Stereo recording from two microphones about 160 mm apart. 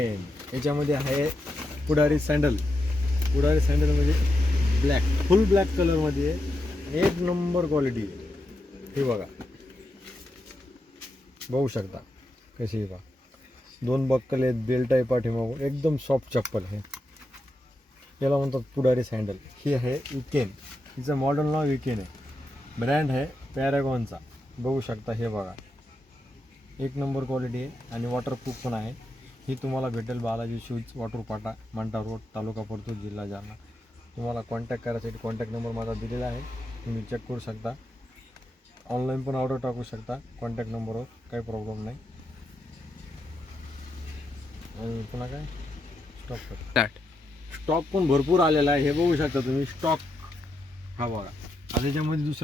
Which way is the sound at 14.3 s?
15° right (ahead or behind).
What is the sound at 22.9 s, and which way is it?
Speech, centre (ahead or behind).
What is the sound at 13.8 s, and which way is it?
Speech, centre (ahead or behind).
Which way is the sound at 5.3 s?
10° right (ahead or behind).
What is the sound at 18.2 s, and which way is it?
Speech, centre (ahead or behind).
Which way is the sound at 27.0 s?
Centre (ahead or behind).